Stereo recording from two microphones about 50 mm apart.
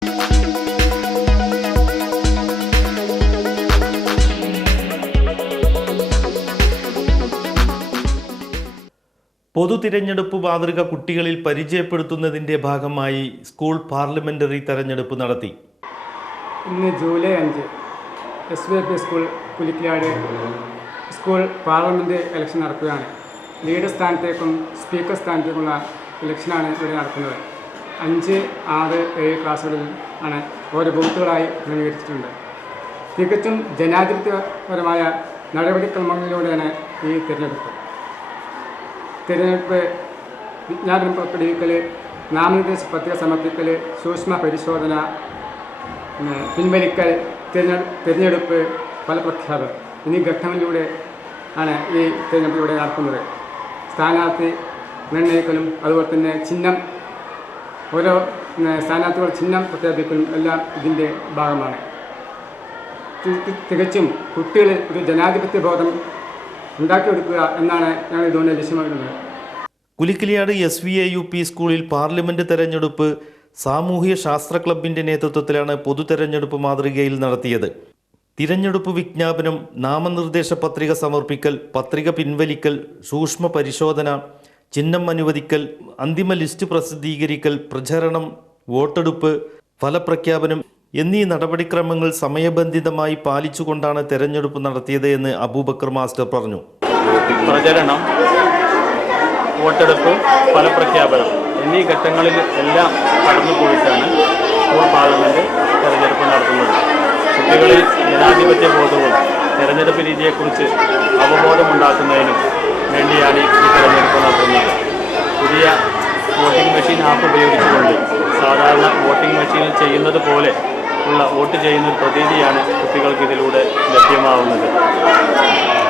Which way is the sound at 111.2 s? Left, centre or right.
Right.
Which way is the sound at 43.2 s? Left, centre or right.
Right.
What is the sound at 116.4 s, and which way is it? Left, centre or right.
Speech, centre.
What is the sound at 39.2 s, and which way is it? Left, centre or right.
Speech, right.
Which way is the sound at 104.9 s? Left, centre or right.
Right.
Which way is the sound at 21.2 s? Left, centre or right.
Right.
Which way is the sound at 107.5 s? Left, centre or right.
Right.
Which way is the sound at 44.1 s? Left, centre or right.
Centre.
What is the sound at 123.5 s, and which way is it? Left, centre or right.
Speech, right.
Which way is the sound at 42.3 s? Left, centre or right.
Right.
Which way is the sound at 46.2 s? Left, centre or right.
Right.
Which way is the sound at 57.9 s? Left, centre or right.
Right.